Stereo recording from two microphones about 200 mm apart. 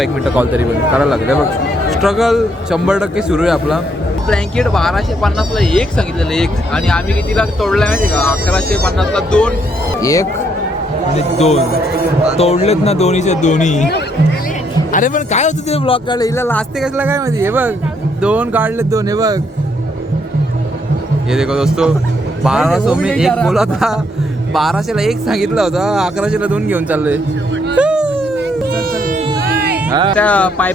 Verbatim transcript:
एक मिनटं कॉल तरी पण करायला लागेल बघ. स्ट्रगल शंभर टक्के सुरू आहे आपला. ब्लँकेट बाराशे पन्नासला एक सांगितलेलं एक, आणि आम्ही कितीला तोडला माहिती का? अकराशे पन्नासला दोन. एक आणि दोन तोडलेत ना दोन्हीचे दोन्ही. अरे पण काय होतं ते ब्लॉक काढलं हिला लाजते कसला काय माहिती. हे बघ दोन काढलेत दोन. हे बघ हे देखो दोस्तो बारा सो मी एक बोला था. बाराशेला एक सांगितलं होतं, अकराशेला दोन घेऊन चाललोय. त्या पाय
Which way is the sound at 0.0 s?
5° right (ahead or behind).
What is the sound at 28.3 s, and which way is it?
Music, 55° right (ahead or behind).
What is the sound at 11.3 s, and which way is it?
Speech, 30° left (ahead or behind).